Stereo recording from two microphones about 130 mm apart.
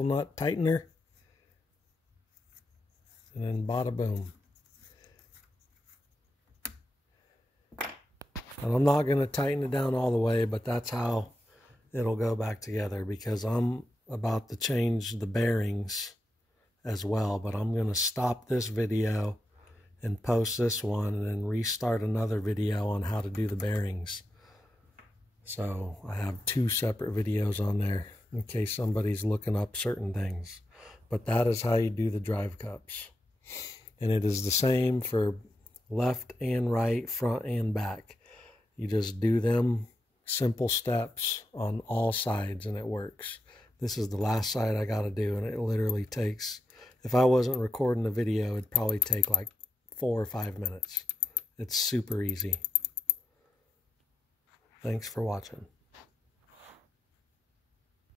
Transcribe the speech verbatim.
nut tightener, and then bada boom. And I'm not going to tighten it down all the way, but that's how it'll go back together, because I'm about to change the bearings as well. But I'm going to stop this video and post this one and then restart another video on how to do the bearings. So I have two separate videos on there in case somebody's looking up certain things. But that is how you do the drive cups. And it is the same for left and right, front and back. You just do them simple steps on all sides and it works. This is the last side I got to do, and it literally takes, if I wasn't recording the video, it'd probably take like four or five minutes. It's super easy. Thanks for watching.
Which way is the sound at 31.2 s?
10° left (ahead or behind).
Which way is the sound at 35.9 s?
Centre (ahead or behind).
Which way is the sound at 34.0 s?
55° left (ahead or behind).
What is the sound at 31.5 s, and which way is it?
Speech, 25° left (ahead or behind).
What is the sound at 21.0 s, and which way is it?
Speech, 15° left (ahead or behind).